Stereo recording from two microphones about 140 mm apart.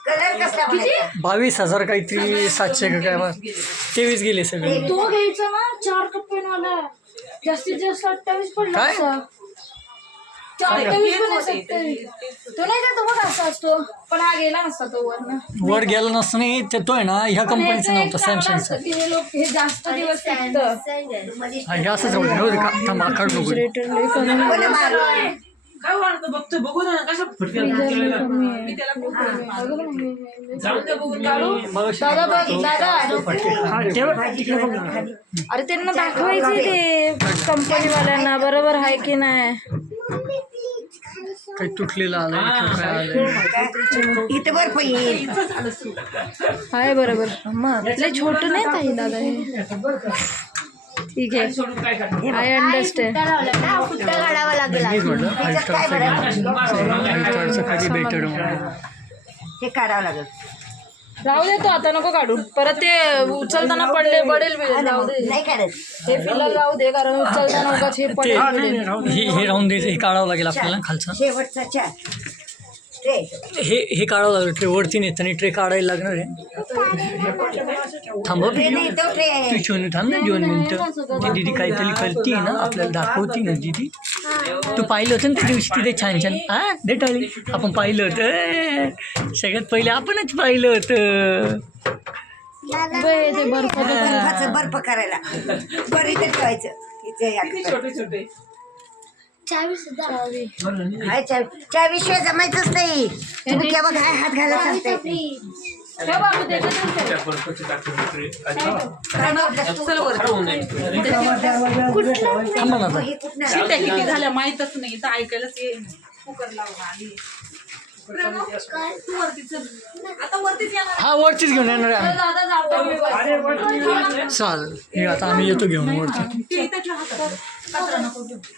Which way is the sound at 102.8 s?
10° right (ahead or behind).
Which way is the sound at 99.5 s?
50° right (ahead or behind).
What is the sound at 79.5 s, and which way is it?
A woman's voice, 20° left (ahead or behind).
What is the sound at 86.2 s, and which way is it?
A woman's voice, 20° left (ahead or behind).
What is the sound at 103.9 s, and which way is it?
Speech, 75° right (ahead or behind).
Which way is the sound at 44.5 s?
50° right (ahead or behind).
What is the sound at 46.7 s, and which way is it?
A woman's voice, 20° left (ahead or behind).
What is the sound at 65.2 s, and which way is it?
Speech, 40° left (ahead or behind).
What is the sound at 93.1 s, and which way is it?
Speech, 35° left (ahead or behind).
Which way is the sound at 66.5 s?
30° left (ahead or behind).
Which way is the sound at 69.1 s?
50° left (ahead or behind).